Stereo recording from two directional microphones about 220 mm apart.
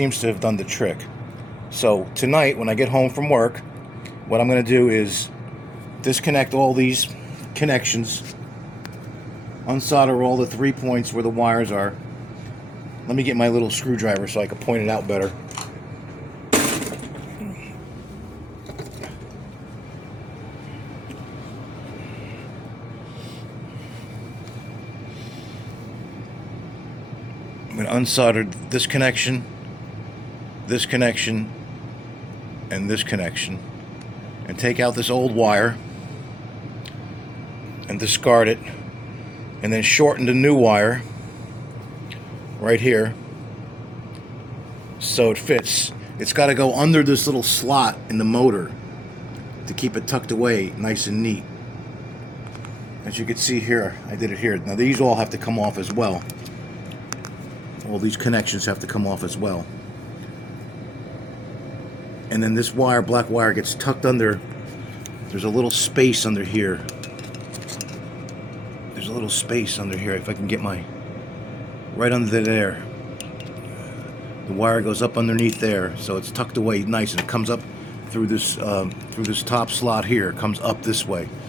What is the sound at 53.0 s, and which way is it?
Speech, 10° right (ahead or behind).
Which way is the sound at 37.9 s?
5° right (ahead or behind).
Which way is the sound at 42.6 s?
5° right (ahead or behind).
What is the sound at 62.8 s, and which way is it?
Speech, 25° left (ahead or behind).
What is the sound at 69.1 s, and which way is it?
Speech, 5° left (ahead or behind).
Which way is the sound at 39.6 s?
5° right (ahead or behind).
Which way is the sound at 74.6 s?
5° left (ahead or behind).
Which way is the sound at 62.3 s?
10° left (ahead or behind).